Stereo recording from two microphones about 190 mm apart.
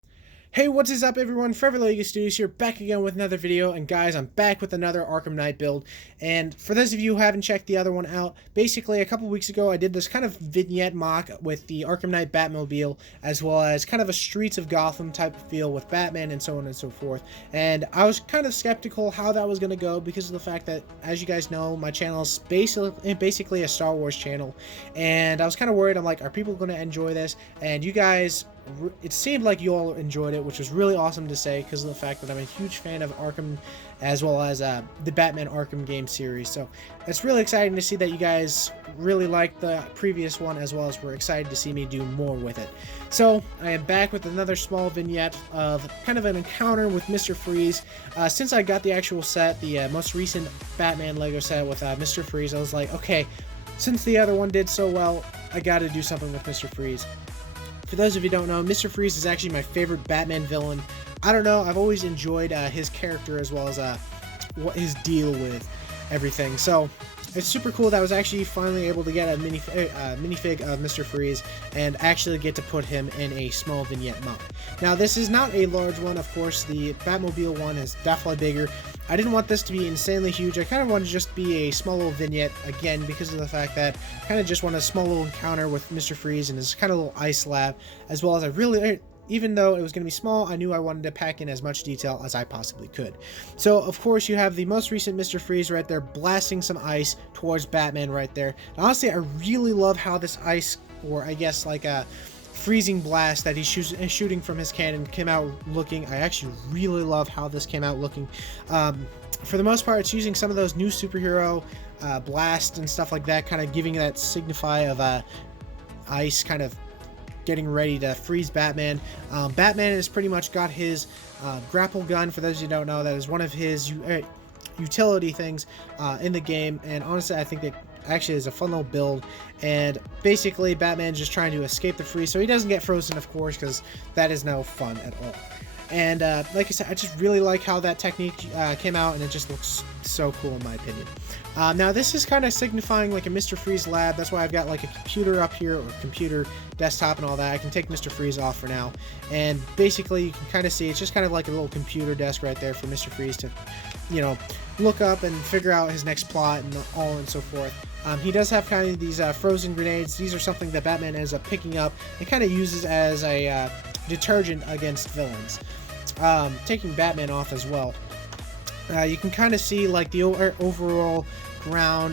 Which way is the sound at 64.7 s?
40° right (ahead or behind).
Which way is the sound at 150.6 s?
40° right (ahead or behind).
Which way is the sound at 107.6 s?
30° right (ahead or behind).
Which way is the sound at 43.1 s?
40° right (ahead or behind).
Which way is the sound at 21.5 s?
40° right (ahead or behind).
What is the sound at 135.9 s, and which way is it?
Speech, 45° right (ahead or behind).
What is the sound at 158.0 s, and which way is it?
Speech, 35° right (ahead or behind).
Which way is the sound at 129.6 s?
40° right (ahead or behind).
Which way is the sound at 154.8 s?
45° right (ahead or behind).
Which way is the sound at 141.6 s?
40° right (ahead or behind).